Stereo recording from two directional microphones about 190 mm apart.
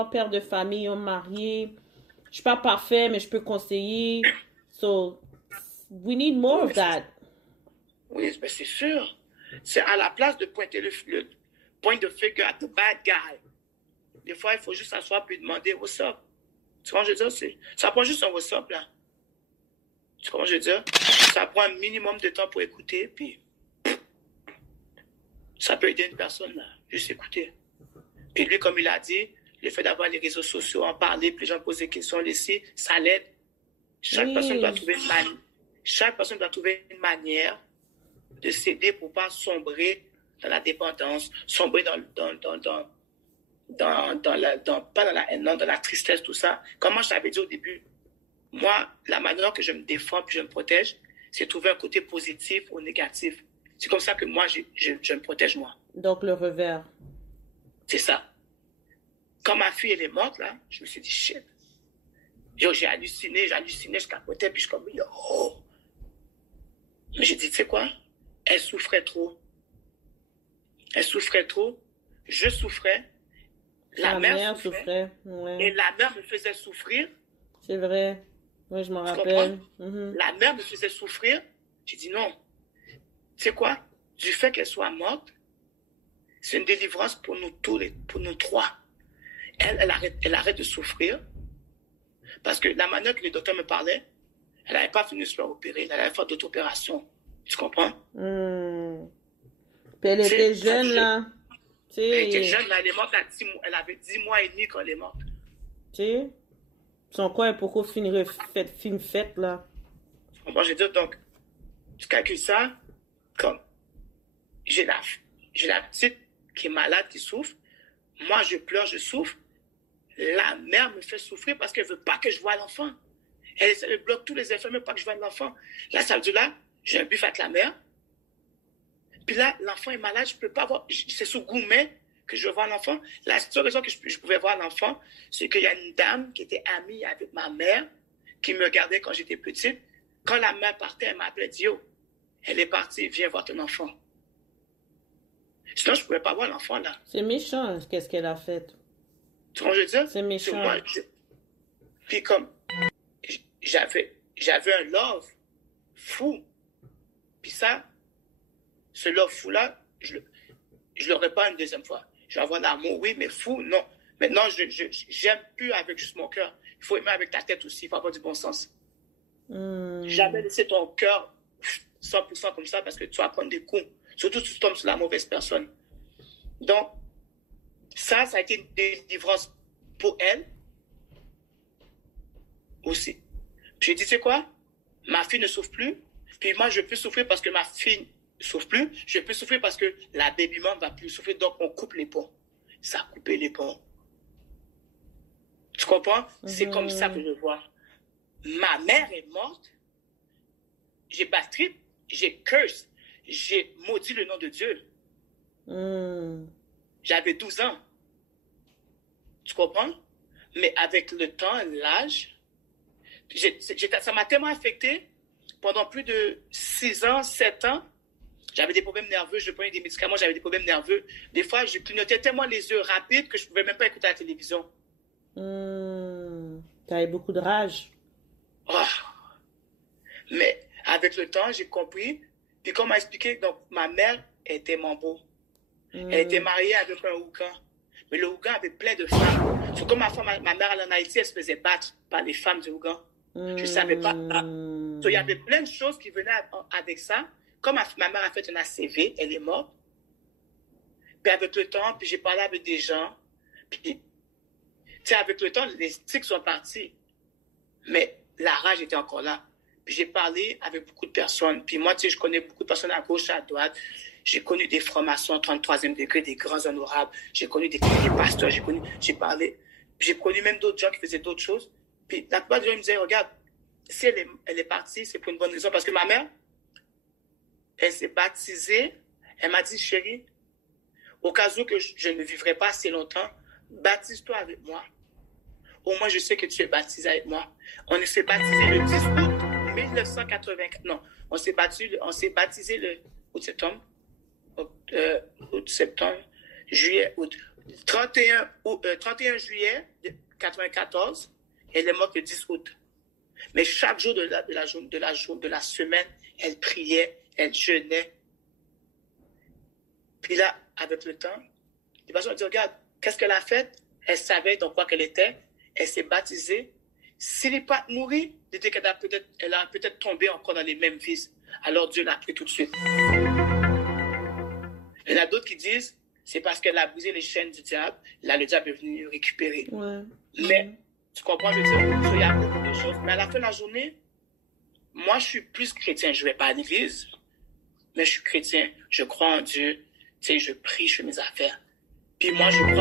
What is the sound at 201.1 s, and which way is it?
A woman's voice, 60° right (ahead or behind).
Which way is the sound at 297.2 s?
60° right (ahead or behind).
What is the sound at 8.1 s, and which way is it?
Speech, 60° right (ahead or behind).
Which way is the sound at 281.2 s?
60° right (ahead or behind).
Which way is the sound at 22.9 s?
60° right (ahead or behind).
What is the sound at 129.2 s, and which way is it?
Speech, 60° right (ahead or behind).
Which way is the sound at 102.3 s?
60° right (ahead or behind).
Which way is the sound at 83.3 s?
60° right (ahead or behind).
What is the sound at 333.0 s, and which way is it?
Speech, 60° right (ahead or behind).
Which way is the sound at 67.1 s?
55° right (ahead or behind).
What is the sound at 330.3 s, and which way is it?
Speech, 60° right (ahead or behind).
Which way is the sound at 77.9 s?
30° right (ahead or behind).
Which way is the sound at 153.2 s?
60° right (ahead or behind).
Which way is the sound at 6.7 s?
35° right (ahead or behind).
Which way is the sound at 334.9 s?
60° right (ahead or behind).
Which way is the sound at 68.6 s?
60° right (ahead or behind).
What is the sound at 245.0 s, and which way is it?
Speech, 60° right (ahead or behind).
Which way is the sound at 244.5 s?
25° right (ahead or behind).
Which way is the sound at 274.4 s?
60° right (ahead or behind).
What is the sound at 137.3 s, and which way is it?
Speech, 60° right (ahead or behind).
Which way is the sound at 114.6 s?
60° right (ahead or behind).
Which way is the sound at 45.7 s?
60° right (ahead or behind).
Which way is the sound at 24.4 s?
60° right (ahead or behind).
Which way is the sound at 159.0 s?
60° right (ahead or behind).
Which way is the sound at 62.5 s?
60° right (ahead or behind).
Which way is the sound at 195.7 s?
60° right (ahead or behind).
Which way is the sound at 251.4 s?
60° right (ahead or behind).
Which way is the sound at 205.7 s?
30° right (ahead or behind).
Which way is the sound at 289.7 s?
60° right (ahead or behind).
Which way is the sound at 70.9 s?
60° right (ahead or behind).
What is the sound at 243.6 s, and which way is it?
Speech, 60° right (ahead or behind).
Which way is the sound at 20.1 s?
60° right (ahead or behind).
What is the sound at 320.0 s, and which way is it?
Speech, 60° right (ahead or behind).